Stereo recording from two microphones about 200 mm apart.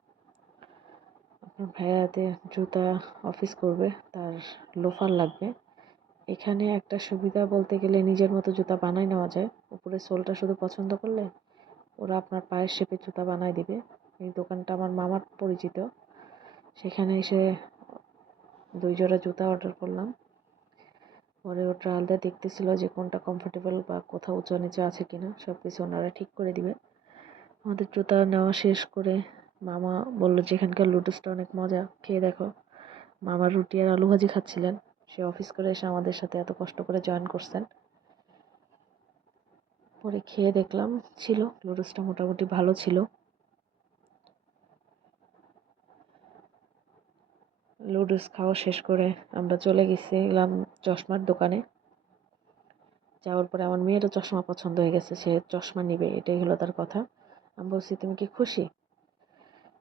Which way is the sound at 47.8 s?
30° right (ahead or behind).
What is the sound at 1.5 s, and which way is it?
Speech, 25° right (ahead or behind).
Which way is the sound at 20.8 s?
20° right (ahead or behind).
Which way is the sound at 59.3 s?
20° right (ahead or behind).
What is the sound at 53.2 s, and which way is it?
A woman's voice, 25° right (ahead or behind).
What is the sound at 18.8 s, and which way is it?
Speech, 20° right (ahead or behind).